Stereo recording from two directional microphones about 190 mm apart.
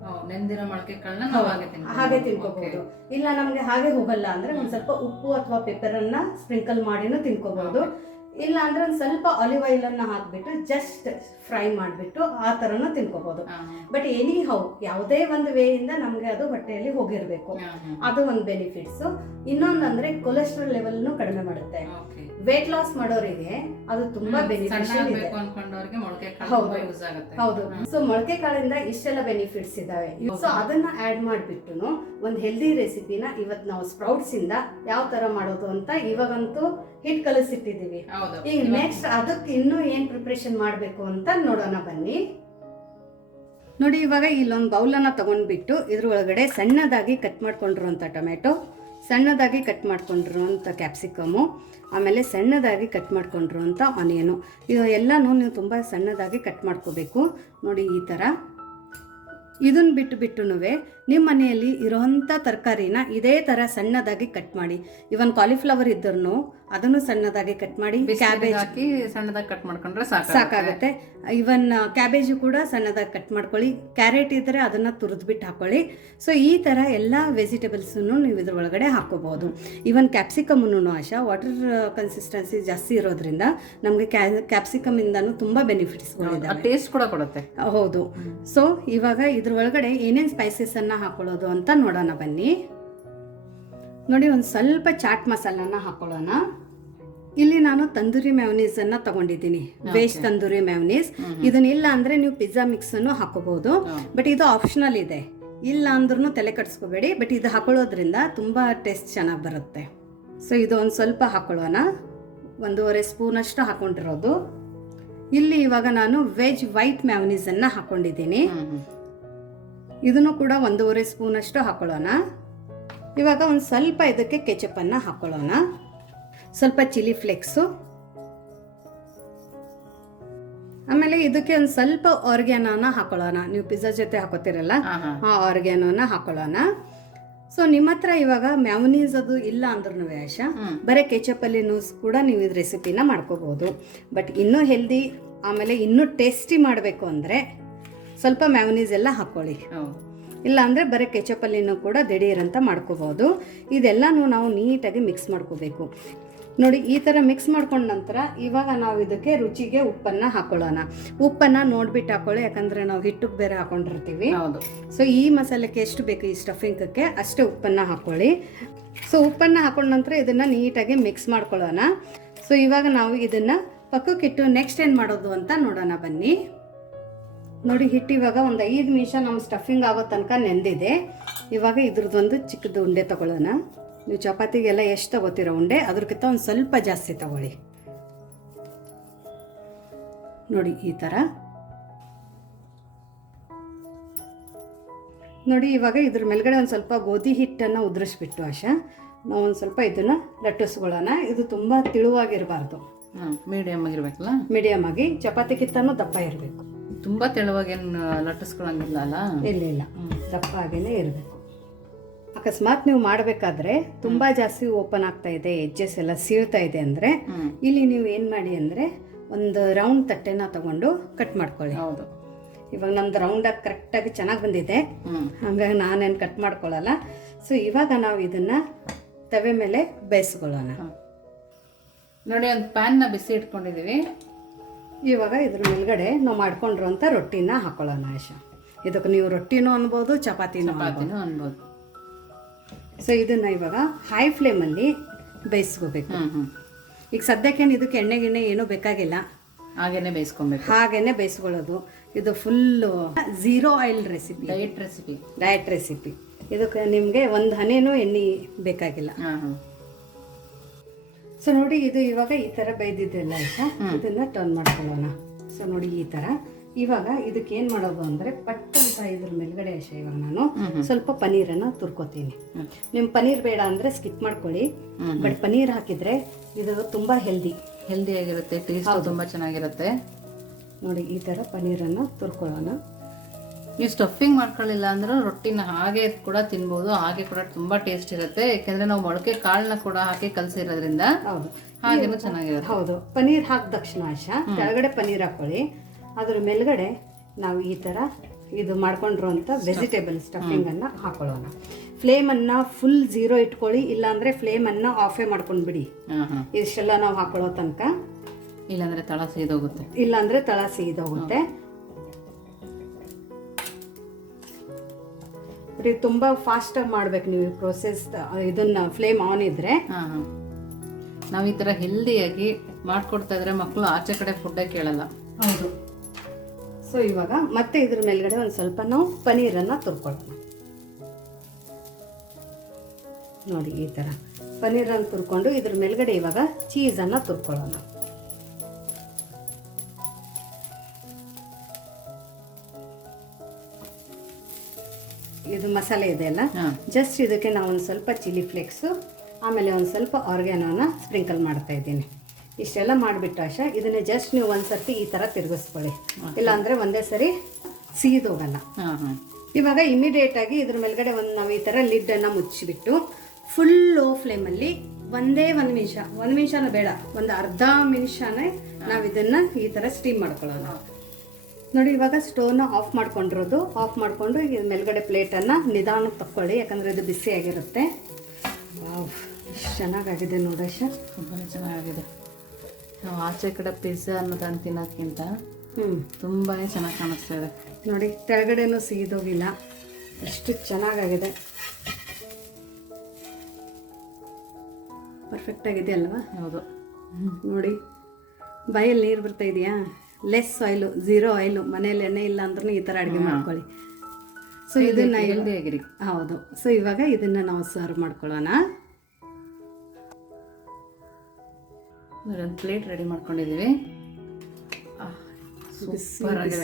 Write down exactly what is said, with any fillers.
ನೆಂದಿರೋ ಮೊಳಕೆ ಕಾಳನ್ನ ನಾವು ಹಾಗೆ ತಿನ್ಬೋದು ಹಾಗೆ ತಿನ್ಕೋಬಹುದು. ಇಲ್ಲ ನಮಗೆ ಹಾಗೆ ಹೋಗಲ್ಲ ಅಂದ್ರೆ ಒಂದು ಸ್ವಲ್ಪ ಉಪ್ಪು ಅಥವಾ ಪೆಪ್ಪರ್ ಅನ್ನ ಸ್ಪ್ರಿಂಕಲ್ ಮಾಡಿನೂ ತಿನ್ಕೋಬಹುದು. ಇಲ್ಲ ಅಂದ್ರೆ ಒಂದು ಸ್ವಲ್ಪ ಆಲಿವ್ ಆಯಿಲ್ ಅನ್ನ ಹಾಕ್ಬಿಟ್ಟು ಜಸ್ಟ್ ಫ್ರೈ ಮಾಡಿಬಿಟ್ಟು ಆ ಥರನೂ ತಿನ್ಕೋಬಹುದು. ಬಟ್ ಎನಿ ಹೌ ಯಾವುದೇ ಒಂದು ವೇಯಿಂದ ನಮಗೆ ಅದು ಹೊಟ್ಟೆಯಲ್ಲಿ ಹೋಗಿರಬೇಕು, ಅದು ಒಂದು ಬೆನಿಫಿಟ್ಸು. ಇನ್ನೊಂದಂದ್ರೆ ಕೊಲೆಸ್ಟ್ರಾಲ್ ಲೆವೆಲ್ನು ಕಡಿಮೆ ಮಾಡುತ್ತೆ. ವೇಟ್ ಲಾಸ್ ಮಾಡೋರಿಗೆ ಅದು ತುಂಬಾ ಬೆನಿಫಿಷಿಯಲ್ ಇದೆ. ಹೌದು. ಸೊ ಮೊಳಕೆ ಕಾಳಿಂದ ಇಷ್ಟೆಲ್ಲ ಬೆನಿಫಿಟ್ಸ್ ಇದಾವೆ. ಸೊ ಅದನ್ನ ಆಡ್ ಮಾಡ್ಬಿಟ್ಟು ಒಂದು ಹೆಲ್ದಿ ರೆಸಿಪಿನ ಇವತ್ತು ನಾವು ಸ್ಪ್ರೌಟ್ಸ್ ಇಂದ ಯಾವ ತರ ಮಾಡೋದು ಅಂತ ಇವಾಗಂತೂ ಹಿಟ್ ಕಲಿಸಿಟ್ಟಿದೀವಿ. ಈಗ ನೆಕ್ಸ್ಟ್ ಅದಕ್ಕೆ ಇನ್ನೂ ಏನ್ ಪ್ರಿಪರೇಷನ್ ಮಾಡ್ಬೇಕು ಅಂತ ನೋಡೋಣ ಬನ್ನಿ. ನೋಡಿ, ಇವಾಗ ಇಲ್ಲೊಂದು ಬೌಲನ್ನ ತಗೊಂಡ್ಬಿಟ್ಟು ಇದ್ರ ಒಳಗಡೆ ಸಣ್ಣದಾಗಿ ಕಟ್ ಮಾಡ್ಕೊಂಡಿರುವಂತ ಟೊಮೆಟೊ, ಸಣ್ಣದಾಗಿ ಕಟ್ ಮಾಡ್ಕೊಂಡಿರುವಂಥ ಕ್ಯಾಪ್ಸಿಕಮು, ಆಮೇಲೆ ಸಣ್ಣದಾಗಿ ಕಟ್ ಮಾಡ್ಕೊಂಡಿರುವಂಥ ಆನಿಯನು, ಇದು ಎಲ್ಲನೂ ನೀವು ತುಂಬ ಸಣ್ಣದಾಗಿ ಕಟ್ ಮಾಡ್ಕೋಬೇಕು. ನೋಡಿ ಈ ಥರ. ಇದನ್ನು ಬಿಟ್ಟು ಬಿಟ್ಟು ನಿಮ್ಮ ಮನೆಯಲ್ಲಿ ಇರೋವಂಥ ತರಕಾರಿನ ಇದೇ ಥರ ಸಣ್ಣದಾಗಿ ಕಟ್ ಮಾಡಿ. ಇವನ್ ಕಾಲಿಫ್ಲವರ್ ಇದ್ರೂ ಅದನ್ನು ಸಣ್ಣದಾಗಿ ಕಟ್ ಮಾಡಿ, ಕ್ಯಾಬೇಜ್ ಹಾಕಿ ಸಣ್ಣದಾಗಿ ಕಟ್ ಮಾಡ್ಕೊಂಡ್ರೆ ಸಾಕಾಗುತ್ತೆ. ಇವನ್ ಕ್ಯಾಬೇಜು ಕೂಡ ಸಣ್ಣದಾಗಿ ಕಟ್ ಮಾಡ್ಕೊಳ್ಳಿ. ಕ್ಯಾರೆಟ್ ಇದ್ದರೆ ಅದನ್ನು ತುರಿದ್ಬಿಟ್ಟು ಹಾಕೊಳ್ಳಿ. ಸೊ ಈ ಥರ ಎಲ್ಲ ವೆಜಿಟೇಬಲ್ಸನ್ನು ನೀವು ಇದ್ರ ಒಳಗಡೆ ಹಾಕೋಬಹುದು. ಇವನ್ ಕ್ಯಾಪ್ಸಿಕಮನ್ನು ಆಶಾ ವಾಟರ್ ಕನ್ಸಿಸ್ಟೆನ್ಸಿ ಜಾಸ್ತಿ ಇರೋದ್ರಿಂದ ನಮಗೆ ಕ್ಯಾಪ್ಸಿಕಮ್ ಇಂದನೂ ತುಂಬ ಬೆನಿಫಿಟ್ಸ್ಗಳಿದೆ, ಟೇಸ್ಟ್ ಕೂಡ ಕೊಡುತ್ತೆ. ಹೌದು. ಸೊ ಇವಾಗ ಇದ್ರ ಒಳಗಡೆ ಏನೇನು ಸ್ಪೈಸಸ್ ಅನ್ನ ಹಾಕೊಳ್ಳೋದು ಅಂತ ನೋಡೋಣ ಬನ್ನಿ. ನೋಡಿ, ಒಂದು ಸ್ವಲ್ಪ ಚಾಟ್ ಮಸಾಲನ ಹಾಕೊಳ್ಳೋಣ. ಇಲ್ಲಿ ನಾನು ತಂದೂರಿ ಮ್ಯಾಯೋನೀಸ್ ಅನ್ನ ತಗೊಂಡಿದ್ದೀನಿ, ವೆಜ್ ತಂದೂರಿ ಮ್ಯಾಯೋನೀಸ್. ಇದನ್ನಿಲ್ಲ ಅಂದ್ರೆ ನೀವು ಪಿಜ್ಜಾ ಮಿಕ್ಸ್ ಅನ್ನು ಹಾಕೋಬಹುದು, ಬಟ್ ಇದು ಆಪ್ಷನಲ್ ಇದೆ. ಇಲ್ಲ ಅಂದ್ರೂ ತಲೆ ಕಟ್ಸ್ಕೋಬೇಡಿ, ಬಟ್ ಇದು ಹಾಕೊಳ್ಳೋದ್ರಿಂದ ತುಂಬಾ ಟೇಸ್ಟ್ ಚೆನ್ನಾಗಿ ಬರುತ್ತೆ. ಸೊ ಇದು ಒಂದು ಸ್ವಲ್ಪ ಹಾಕೊಳ್ಳೋಣ, ಒಂದೂವರೆ ಸ್ಪೂನ್ ಅಷ್ಟು ಹಾಕೊಂಡಿರೋದು. ಇಲ್ಲಿ ಇವಾಗ ನಾನು ವೆಜ್ ವೈಟ್ ಮ್ಯಾಯೋನೀಸ್ ಅನ್ನ ಹಾಕೊಂಡಿದ್ದೀನಿ, ಇದನ್ನು ಕೂಡ ಒಂದೂವರೆ ಸ್ಪೂನ್ ಅಷ್ಟು ಹಾಕೊಳ್ಳೋಣ. ಇವಾಗ ಒಂದು ಸ್ವಲ್ಪ ಇದಕ್ಕೆ ಕೆಚಪ್ ಅನ್ನ ಹಾಕೊಳ್ಳೋಣ, ಸ್ವಲ್ಪ ಚಿಲ್ಲಿ ಫ್ಲೇಕ್ಸು, ಆಮೇಲೆ ಇದಕ್ಕೆ ಒಂದು ಸ್ವಲ್ಪ ಆರ್ಗ್ಯಾನೋನ ಹಾಕೊಳ್ಳೋಣ. ನೀವು ಪಿಜ್ಜಾ ಜೊತೆ ಹಾಕೋತಿರಲ್ಲ, ಆ ಆರ್ಗ್ಯಾನೋನ ಹಾಕೊಳ್ಳೋಣ. ಸೊ ನಿಮ್ಮ ಹತ್ರ ಇವಾಗ ಮ್ಯಾಯೋನೀಸ್ ಅದು ಇಲ್ಲ ಅಂದ್ರೂ ಆಶಾ ಬರೀ ಕೆಚಪ್ ಅಲ್ಲಿ ಕೂಡ ನೀವು ಇದು ರೆಸಿಪಿನ ಮಾಡ್ಕೋಬಹುದು. ಬಟ್ ಇನ್ನೂ ಹೆಲ್ದಿ ಆಮೇಲೆ ಇನ್ನೂ ಟೇಸ್ಟಿ ಮಾಡಬೇಕು ಅಂದರೆ ಸ್ವಲ್ಪ ಮ್ಯಾಯೋನೀಸ್ ಎಲ್ಲ ಹಾಕ್ಕೊಳ್ಳಿ. ಇಲ್ಲ ಅಂದರೆ ಬರೀ ಕೆಚಪಲ್ಲಿನೂ ಕೂಡ ದಿಢೀರಂತ ಮಾಡ್ಕೋಬಹುದು. ಇದೆಲ್ಲನೂ ನಾವು ನೀಟಾಗಿ ಮಿಕ್ಸ್ ಮಾಡ್ಕೋಬೇಕು. ನೋಡಿ, ಈ ಥರ ಮಿಕ್ಸ್ ಮಾಡ್ಕೊಂಡ ನಂತರ ಇವಾಗ ನಾವು ಇದಕ್ಕೆ ರುಚಿಗೆ ಉಪ್ಪನ್ನು ಹಾಕೊಳ್ಳೋಣ. ಉಪ್ಪನ್ನು ನೋಡ್ಬಿಟ್ಟು ಹಾಕೊಳ್ಳಿ, ಯಾಕಂದರೆ ನಾವು ಹಿಟ್ಟಿಗೆ ಬೇರೆ ಹಾಕೊಂಡಿರ್ತೀವಿ. ಹೌದು. ಸೊ ಈ ಮಸಾಲೆಗೆ ಎಷ್ಟು ಬೇಕು ಈ ಸ್ಟಫಿಂಗಕ್ಕೆ ಅಷ್ಟೇ ಉಪ್ಪನ್ನು ಹಾಕೊಳ್ಳಿ. ಸೊ ಉಪ್ಪನ್ನು ಹಾಕೊಂಡ ನಂತರ ಇದನ್ನು ನೀಟಾಗಿ ಮಿಕ್ಸ್ ಮಾಡ್ಕೊಳ್ಳೋಣ. ಸೊ ಇವಾಗ ನಾವು ಇದನ್ನು ಪಕ್ಕಕ್ಕಿಟ್ಟು ನೆಕ್ಸ್ಟ್ ಏನು ಮಾಡೋದು ಅಂತ ನೋಡೋಣ ಬನ್ನಿ. ನೋಡಿ, ಹಿಟ್ಟು ಇವಾಗ ಒಂದು ಐದು ನಿಮಿಷ ನಮ್ಮ ಸ್ಟಫಿಂಗ್ ಆಗೋ ತನಕ ನೆಂದಿದೆ. ಇವಾಗ ಇದ್ರದ್ದೊಂದು ಚಿಕ್ಕದು ಉಂಡೆ ತಗೊಳ್ಳೋಣ. ನೀವು ಚಪಾತಿಗೆಲ್ಲ ಎಷ್ಟು ತಗೋತೀರೋ ಉಂಡೆ ಅದ್ರಕ್ಕಿಂತ ಒಂದು ಸ್ವಲ್ಪ ಜಾಸ್ತಿ ತಗೊಳ್ಳಿ. ನೋಡಿ ಈ ಥರ. ನೋಡಿ, ಇವಾಗ ಇದ್ರ ಮೇಲ್ಗಡೆ ಒಂದು ಸ್ವಲ್ಪ ಗೋಧಿ ಹಿಟ್ಟನ್ನು ಉದುರಿಸ್ಬಿಟ್ಟು ಆಶಾ ನಾವು ಒಂದು ಸ್ವಲ್ಪ ಇದನ್ನು ಲಟ್ಟಿಸ್ಕೊಳ್ಳೋಣ. ಇದು ತುಂಬ ತಿಳುವಾಗಿರಬಾರ್ದು, ಮೀಡಿಯಮ್ ಆಗಿರ್ಬೇಕಲ್ಲ. ಮೀಡಿಯಮ್ ಆಗಿ, ಚಪಾತಿಗಿಂತನೂ ದಪ್ಪ ಇರಬೇಕು. ತುಂಬ ತೆಳುವಾಗೇನು ಲಟ್ಟಿಸ್ಕೊಳ್ಳಂಗಿಲ್ಲ ಅಲ್ಲ? ಇಲ್ಲ ಇಲ್ಲ, ದಪ್ಪ ಆಗೇನೆ ಇರಬೇಕು. ಅಕಸ್ಮಾತ್ ನೀವು ಮಾಡಬೇಕಾದ್ರೆ ತುಂಬಾ ಜಾಸ್ತಿ ಓಪನ್ ಆಗ್ತಾ ಇದೆ, ಎಡ್ಜಸ್ ಎಲ್ಲ ಸೀಳ್ತಾ ಇದೆ ಅಂದ್ರೆ ಇಲ್ಲಿ ನೀವು ಏನ್ ಮಾಡಿ ಅಂದ್ರೆ ಒಂದು ರೌಂಡ್ ತಟ್ಟೆನ ತಗೊಂಡು ಕಟ್ ಮಾಡ್ಕೊಳ್ಳಿ. ಹೌದು, ಇವಾಗ ನಮ್ದು ರೌಂಡಾಗಿ ಕರೆಕ್ಟಾಗಿ ಚೆನ್ನಾಗಿ ಬಂದಿದೆ, ಹಂಗಾಗಿ ನಾನೇನು ಕಟ್ ಮಾಡ್ಕೊಳ್ಳಲ್ಲ. ಸೊ ಇವಾಗ ನಾವು ಇದನ್ನ ತವೆ ಮೇಲೆ ಬೇಯಿಸ್ಕೊಳ್ಳೋಣ. ನೋಡಿ, ಒಂದು ಪ್ಯಾನ್ನ ಬಿಸಿ ಇಟ್ಕೊಂಡಿದ್ದೀವಿ. ಇವಾಗ ಇದ್ರ ಮೇಲ್ಗಡೆ ನಾವು ಮಾಡ್ಕೊಂಡಿರುವಂಥ ರೊಟ್ಟಿನ ಹಾಕೊಳ್ಳೋಣ. ಆಶಾ, ಇದಕ್ಕೆ ನೀವು ರೊಟ್ಟಿನೂ ಅನ್ಬೋದು, ಚಪಾತಿನೂ ಚಪಾತಿನೂ ಅನ್ಬೋದು. ಸೊ ಇದನ್ನ ಇವಾಗ ಹೈ ಫ್ಲೇಮಲ್ಲಿ ಬೇಯಿಸ್ಕೋಬೇಕು. ಈಗ ಸದ್ಯಕ್ಕೇನು ಇದಕ್ಕೆ ಎಣ್ಣೆ ಗಿಣ್ಣೆ ಏನೂ ಬೇಕಾಗಿಲ್ಲ, ಹಾಗೇನೆ ಬೇಯಿಸ್ಕೊಬೇಕು. ಹಾಗೇನೆ ಬೇಯಿಸ್ಕೊಳ್ಳೋದು. ಇದು full zero oil recipe, diet recipe diet recipe ಇದಕ್ಕೆ ನಿಮಗೆ ಒಂದು ಹನಿನೂ ಎಣ್ಣೆ ಬೇಕಾಗಿಲ್ಲ. ಸೊ ನೋಡಿ, ಇದು ಇವಾಗ ಈ ಥರ ಬೇಯ್ದಿದ್ದೆಲ್ಲ ಆಯ್ತಾ, ಇದನ್ನ ಟರ್ನ್ ಮಾಡ್ಕೊಳ್ಳೋಣ. ಸೊ ನೋಡಿ ಈ ಥರ. ಇವಾಗ ಇದಕ್ಕೆ ಏನು ಮಾಡೋದು ಅಂದರೆ ಪಟ್ಟಂತ ಇದ್ರ ಮೇಲ್ಗಡೆ ಅಷ್ಟೇ ಇವಾಗ ನಾನು ಸ್ವಲ್ಪ ಪನ್ನೀರನ್ನು ತುರ್ಕೋತೀನಿ. ನಿಮ್ಮ ಪನ್ನೀರ್ ಬೇಡ ಅಂದರೆ ಸ್ಕಿಪ್ ಮಾಡ್ಕೊಳ್ಳಿ, ಬಟ್ ಪನ್ನೀರ್ ಹಾಕಿದರೆ ಇದು ತುಂಬ ಹೆಲ್ದಿ ಹೆಲ್ದಿ ಆಗಿರುತ್ತೆ, ಟೇಸ್ಟ್ ತುಂಬ ಚೆನ್ನಾಗಿರುತ್ತೆ. ನೋಡಿ ಈ ಥರ ಪನ್ನೀರನ್ನು ತುರ್ಕೊಳ್ಳೋಣ. ನೀವು ಸ್ಟಫಿಂಗ್ ಮಾಡ್ಕೊಳ್ಳಿಲ್ಲ ಅಂದ್ರೆ ರೊಟ್ಟಿನ ಹಾಗೆ ಕೂಡ ತಿನ್ಬೋದು, ಹಾಗೆ ಕೂಡ ತುಂಬ ಟೇಸ್ಟ್ ಇರುತ್ತೆ. ಯಾಕೆಂದರೆ ನಾವು ಮೊಳಕೆ ಕಾಳನ್ನ ಕೂಡ ಹಾಕಿ ಕಲಸಿರೋದ್ರಿಂದ. ಹೌದು, ಹಾಗೇನು ಚೆನ್ನಾಗಿರುತ್ತೆ. ಹೌದು, ಪನ್ನೀರ್ ಹಾಕಿದ ತಕ್ಷಣ ಆಶಾ ಕೆಳಗಡೆ ಪನ್ನೀರ್ ಹಾಕೊಳ್ಳಿ, ಅದ್ರ ಮೇಲ್ಗಡೆ ನಾವು ಈ ಥರ ಇದು ಮಾಡ್ಕೊಂಡಿರುವಂಥ ವೆಜಿಟೇಬಲ್ ಸ್ಟಫಿಂಗನ್ನು ಹಾಕೊಳ್ಳೋಣ. ಫ್ಲೇಮನ್ನು ಫುಲ್ ಝೀರೋ ಇಟ್ಕೊಳ್ಳಿ, ಇಲ್ಲಾಂದರೆ ಫ್ಲೇಮನ್ನು ಆಫೇ ಮಾಡ್ಕೊಂಡು ಬಿಡಿ ಇಷ್ಟೆಲ್ಲ ನಾವು ಹಾಕೊಳ್ಳೋ ತನಕ. ಇಲ್ಲಾಂದರೆ ತಳ ಸೀದೋಗುತ್ತೆ ಇಲ್ಲಾಂದರೆ ತಳ ಸೀದೋಗುತ್ತೆ ಬಟ್ ಇದು ತುಂಬ ಫಾಸ್ಟಾಗಿ ಮಾಡ್ಬೇಕು ನೀವು ಪ್ರೊಸೆಸ್. ಇದನ್ನ ಫ್ಲೇಮ್ ಆನ್ ಇದ್ರೆ ನಾವು ಈ ಥರ ಹೆಲ್ದಿಯಾಗಿ ಮಾಡ್ಕೊಡ್ತಾ ಇದ್ರೆ ಮಕ್ಕಳು ಆಚೆ ಕಡೆ ಫುಡ್ಡೇ ಕೇಳಲ್ಲ. ಹೌದು. ಸೊ ಇವಾಗ ಮತ್ತೆ ಇದ್ರ ಮೇಲ್ಗಡೆ ಒಂದು ಸ್ವಲ್ಪ ನಾವು ಪನ್ನೀರನ್ನು ತುರ್ಕೊಳ್ಳೋಣ. ನೋಡಿ ಈ ಥರ ಪನ್ನೀರನ್ನು ತುರ್ಕೊಂಡು ಇದ್ರ ಮೇಲ್ಗಡೆ ಇವಾಗ ಚೀಸನ್ನು ತುರ್ಕೊಳ್ಳೋಣ. ಇದು ಮಸಾಲೆ ಇದೆ ಅಲ್ಲ, ಜಸ್ಟ್ ಇದಕ್ಕೆ ನಾವು ಒಂದು ಸ್ವಲ್ಪ ಚಿಲ್ಲಿ ಫ್ಲೇಕ್ಸು ಆಮೇಲೆ ಒಂದು ಸ್ವಲ್ಪ ಆರ್ಗ್ಯಾನೋನ ಸ್ಪ್ರಿಂಕಲ್ ಮಾಡ್ತಾ ಇದ್ದೀನಿ. ಇಷ್ಟೆಲ್ಲ ಮಾಡಿಬಿಟ್ಟು ಆಶಾ ಇದನ್ನೇ ಜಸ್ಟ್ ನೀವು ಒಂದು ಸರ್ತಿ ಈ ಥರ ತಿರುಗಿಸ್ಕೊಳ್ಳಿ, ಇಲ್ಲಾಂದರೆ ಒಂದೇ ಸರಿ ಸೀದೋಗಲ್ಲ. ಇವಾಗ ಇಮಿಡಿಯೇಟಾಗಿ ಇದ್ರ ಮೇಲ್ಗಡೆ ಒಂದು ನಾವು ಈ ಥರ ಲಿಡ್ಡನ್ನು ಮುಚ್ಚಿಬಿಟ್ಟು ಫುಲ್ ಲೋ ಫ್ಲೇಮಲ್ಲಿ ಒಂದೇ ಒಂದು ನಿಮಿಷ ಒಂದು ನಿಮಿಷನೂ ಬೇಡ ಒಂದು ಅರ್ಧ ನಿಮಿಷನೇ ನಾವು ಇದನ್ನು ಈ ಥರ ಸ್ಟೀಮ್ ಮಾಡ್ಕೊಳ್ಳೋಣ. ನೋಡಿ ಇವಾಗ ಸ್ಟೋವ್ನ ಆಫ್ ಮಾಡ್ಕೊಂಡಿರೋದು, ಆಫ್ ಮಾಡಿಕೊಂಡು ಈ ಮೇಲ್ಗಡೆ ಪ್ಲೇಟನ್ನು ನಿಧಾನಕ್ಕೆ ತಕ್ಕೊಳ್ಳಿ, ಯಾಕಂದರೆ ಇದು ಬಿಸಿಯಾಗಿರುತ್ತೆ. ವಾವ್, ಎಷ್ಟು ಚೆನ್ನಾಗಾಗಿದೆ ನೋಡೋಶ, ತುಂಬ ಚೆನ್ನಾಗಿದೆ. ನಾವು ಆಚೆ ಕಡೆ ಪಿಜ್ಜಾ ಅನ್ನೋದನ್ನು ತಿನ್ನೋದಕ್ಕಿಂತ ಹ್ಞೂ ತುಂಬಾ ಚೆನ್ನಾಗಿ ಕಾಣಿಸ್ತಾ ಇದೆ. ನೋಡಿ ಕೆಳಗಡೆನೂ ಸೀದೋಗಿಲ್ಲ, ಎಷ್ಟು ಚೆನ್ನಾಗಾಗಿದೆ, ಪರ್ಫೆಕ್ಟಾಗಿದೆ ಅಲ್ವಾ? ಹೌದು. ನೋಡಿ ಬಾಯಲ್ಲಿ ನೀರು ಬರ್ತಾ ಇದೆಯಾ? ಲೆಸ್ ಆಯಿಲು, ಝೀರೋ ಆಯಿಲು, ಮನೇಲಿ ಎಣ್ಣೆ ಇಲ್ಲ ಅಂದ್ರೂ ಈ ಥರ ಅಡುಗೆ ಮಾಡ್ಕೊಳ್ಳಿ. ಸೊ ಇದನ್ನು ಹೆಲ್ದಿಯಾಗಿರಿ. ಹೌದು. ಸೊ ಇವಾಗ ಇದನ್ನು ನಾವು ಸರ್ವ್ ಮಾಡ್ಕೊಳ್ಳೋಣ. ಒಂದು ಪ್ಲೇಟ್ ರೆಡಿ ಮಾಡ್ಕೊಂಡಿದ್ದೀವಿ. ಸೂಪರ್ ಆಗಿದೆ.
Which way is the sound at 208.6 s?
15° right (ahead or behind).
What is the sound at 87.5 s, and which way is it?
A woman's voice, 50° right (ahead or behind).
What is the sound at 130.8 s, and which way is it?
A woman's voice, 55° right (ahead or behind).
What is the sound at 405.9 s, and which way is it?
A woman's voice, 60° right (ahead or behind).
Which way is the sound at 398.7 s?
60° right (ahead or behind).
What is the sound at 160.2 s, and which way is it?
A woman's voice, 50° right (ahead or behind).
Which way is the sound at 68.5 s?
15° right (ahead or behind).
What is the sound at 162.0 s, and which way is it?
A woman's voice, 55° right (ahead or behind).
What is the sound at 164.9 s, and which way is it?
A woman's voice, 45° right (ahead or behind).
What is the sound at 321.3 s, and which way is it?
Speech, 20° right (ahead or behind).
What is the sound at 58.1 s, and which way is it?
Speech, 60° right (ahead or behind).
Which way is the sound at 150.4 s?
45° right (ahead or behind).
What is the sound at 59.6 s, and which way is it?
Speech, 60° right (ahead or behind).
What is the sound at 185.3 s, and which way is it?
Speech, 50° right (ahead or behind).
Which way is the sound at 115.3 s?
60° right (ahead or behind).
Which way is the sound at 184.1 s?
50° right (ahead or behind).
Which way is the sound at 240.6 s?
20° right (ahead or behind).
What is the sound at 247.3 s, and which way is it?
A woman's voice, 60° right (ahead or behind).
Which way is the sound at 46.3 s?
50° right (ahead or behind).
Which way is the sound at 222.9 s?
45° right (ahead or behind).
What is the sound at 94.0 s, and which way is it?
A woman's voice, 55° right (ahead or behind).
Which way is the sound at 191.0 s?
60° right (ahead or behind).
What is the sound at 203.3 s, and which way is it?
Speech, 15° right (ahead or behind).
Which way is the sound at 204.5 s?
40° right (ahead or behind).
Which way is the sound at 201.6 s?
45° right (ahead or behind).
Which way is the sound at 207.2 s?
5° right (ahead or behind).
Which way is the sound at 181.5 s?
45° right (ahead or behind).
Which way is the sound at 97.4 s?
60° right (ahead or behind).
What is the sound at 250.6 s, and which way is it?
A woman's voice, 50° right (ahead or behind).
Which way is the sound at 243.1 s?
45° right (ahead or behind).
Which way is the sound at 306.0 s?
30° right (ahead or behind).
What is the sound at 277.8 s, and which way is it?
A woman's voice, 30° right (ahead or behind).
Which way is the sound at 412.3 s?
10° right (ahead or behind).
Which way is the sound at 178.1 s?
50° right (ahead or behind).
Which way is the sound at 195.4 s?
45° right (ahead or behind).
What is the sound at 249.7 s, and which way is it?
Speech, 20° right (ahead or behind).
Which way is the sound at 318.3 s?
35° right (ahead or behind).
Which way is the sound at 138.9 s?
60° right (ahead or behind).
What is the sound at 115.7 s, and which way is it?
A woman's voice, 60° right (ahead or behind).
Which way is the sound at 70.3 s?
55° right (ahead or behind).